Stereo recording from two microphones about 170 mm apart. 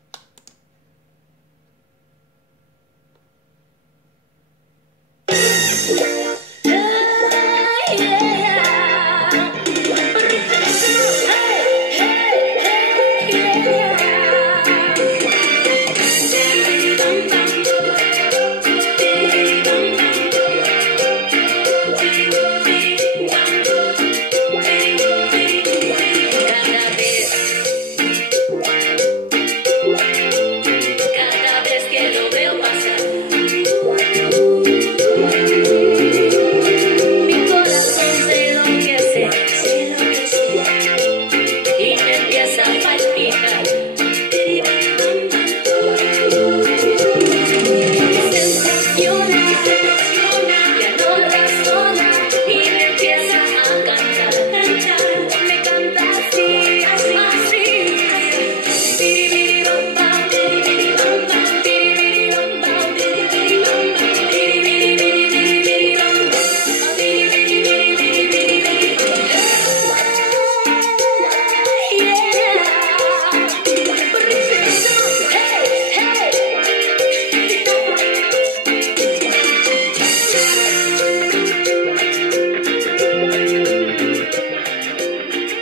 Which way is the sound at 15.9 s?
35° right (ahead or behind).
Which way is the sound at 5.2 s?
35° right (ahead or behind).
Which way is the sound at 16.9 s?
60° right (ahead or behind).